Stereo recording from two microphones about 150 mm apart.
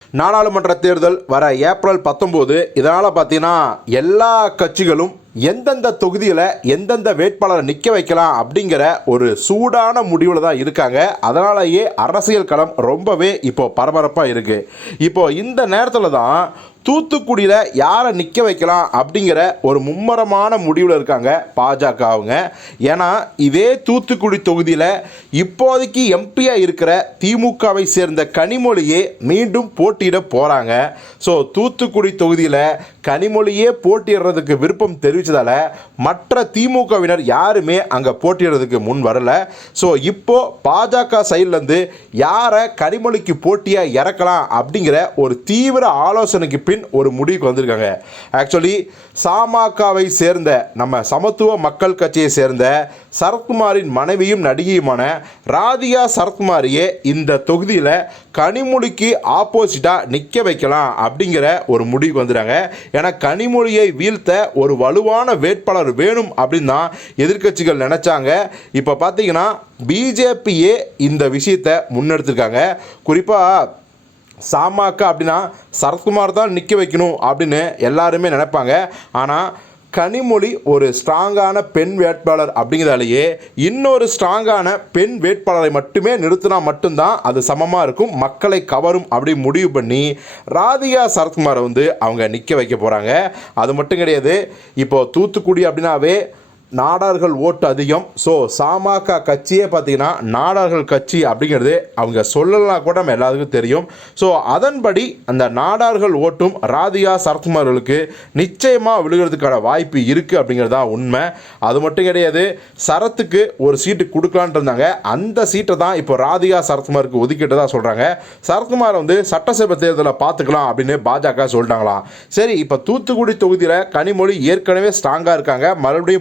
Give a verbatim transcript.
நாடாளுமன்ற தேர்தல் வர ஏப்ரல் பத்தொம்போது. இதனால் பார்த்தீங்கன்னா எல்லா கட்சிகளும் எந்தெந்த தொகுதியில் எந்தெந்த வேட்பாளரை நிற்க வைக்கலாம் அப்படிங்கிற ஒரு சூடான முடிவில் தான் இருக்காங்க. அதனாலேயே அரசியல் களம் ரொம்பவே இப்போ பரபரப்பாக இருக்குது. இப்போ இந்த நேரத்தில் தான் தூத்துக்குடியில் யாரை நிற்க வைக்கலாம் அப்படிங்கிற ஒரு மும்மரமான முடிவில் இருக்காங்க பாஜக அவங்க. ஏன்னா இதே தூத்துக்குடி தொகுதியில் இப்போதைக்கு எம்பியாக இருக்கிற திமுகவை சேர்ந்த கனிமொழியே மீண்டும் போட்டியிட போகிறாங்க. ஸோ தூத்துக்குடி தொகுதியில் கனிமொழியே போட்டியிடுறதுக்கு விருப்பம் தெரிவித்ததால் மற்ற திமுகவினர் யாருமே அங்கே போட்டியிடுறதுக்கு முன் வரலை. ஸோ இப்போது பாஜக சைட்லேருந்து யாரை கனிமொழிக்கு போட்டியாக இறக்கலாம் அப்படிங்கிற ஒரு தீவிர ஆலோசனைக்கு பின் ஒரு முடிவுக்கு வந்திருக்காங்க. ஆக்சுவலி சாமகவை சேர்ந்த நம்ம சமத்துவ மக்கள் கட்சியை சேர்ந்த சரத்குமாரின் மனைவியும் நடிகையுமான ராதிகா சரத்குமாரியே இந்த தொகுதியில் கனிமொழிக்கு ஆப்போசிட்டாக நிற்க வைக்கலாம் அப்படிங்கிற ஒரு முடிவுக்கு வந்துடுறாங்க. ஏன்னா கனிமொழியை வீழ்த்த ஒரு வலுவான வேட்பாளர் வேணும் அப்படின்னு தான் எதிர்க்கட்சிகள் நினச்சாங்க. இப்போ பார்த்தீங்கன்னா பிஜேபியே இந்த விஷயத்தை முன்னெடுத்திருக்காங்க. குறிப்பாக சாமக அப்படின்னா சரத்குமார் தான் நிற்க வைக்கணும் அப்படின்னு எல்லாருமே நினைப்பாங்க. ஆனால் கனிமொழி ஒரு ஸ்ட்ராங்கான பெண் வேட்பாளர் அப்படிங்கிறதாலேயே இன்னொரு ஸ்ட்ராங்கான பெண் வேட்பாளரை மட்டுமே நிறுத்தினா மட்டும்தான் அது சமமாக இருக்கும், மக்களை கவரும் அப்படி முடிவு பண்ணி ராதிகா சரத்குமாரை வந்து அவங்க நிற்க வைக்க போகிறாங்க. அது மட்டும் கிடையாது, இப்போது தூத்துக்குடி அப்படின்னாவே நாடார்கள் ஓட்டு அதிகம். ஸோ சாமக கட்சியே பார்த்திங்கன்னா நாடார்கள் கட்சி அப்படிங்கிறது அவங்க சொல்லலாம் கூட நம்ம எல்லாத்துக்கும் தெரியும். ஸோ அதன்படி அந்த நாடார்கள் ஓட்டும் ராதிகா சரத்குமார்களுக்கு நிச்சயமாக விழுகிறதுக்கான வாய்ப்பு இருக்குது அப்படிங்கிறது தான் உண்மை. அது மட்டும் கிடையாது, சரத்துக்கு ஒரு சீட்டு கொடுக்கலான்ட்டு இருந்தாங்க. அந்த சீட்டை தான் இப்போ ராதிகா சரத்குமாருக்கு ஒதுக்கிட்டு தான் சொல்கிறாங்க. சரத்குமாரை வந்து சட்டசபை தேர்தலில் பார்த்துக்கலாம் அப்படின்னு பாஜக சொல்லிட்டாங்களாம். சரி, இப்போ தூத்துக்குடி தொகுதியில் கனிமொழி ஏற்கனவே ஸ்ட்ராங்காக இருக்காங்க, மறுபடியும்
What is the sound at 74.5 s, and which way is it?
A man's voice, 15° right (ahead or behind).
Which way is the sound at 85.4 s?
Centre (ahead or behind).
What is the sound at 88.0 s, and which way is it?
A man's voice, 20° right (ahead or behind).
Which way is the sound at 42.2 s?
5° right (ahead or behind).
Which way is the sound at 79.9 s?
10° right (ahead or behind).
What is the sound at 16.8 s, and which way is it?
Speech, centre (ahead or behind).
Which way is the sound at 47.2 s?
10° left (ahead or behind).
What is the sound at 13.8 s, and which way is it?
A man's voice, 15° left (ahead or behind).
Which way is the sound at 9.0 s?
15° right (ahead or behind).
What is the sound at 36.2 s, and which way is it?
Speech, 5° left (ahead or behind).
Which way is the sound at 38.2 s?
Centre (ahead or behind).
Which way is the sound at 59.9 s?
5° left (ahead or behind).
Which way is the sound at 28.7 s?
15° left (ahead or behind).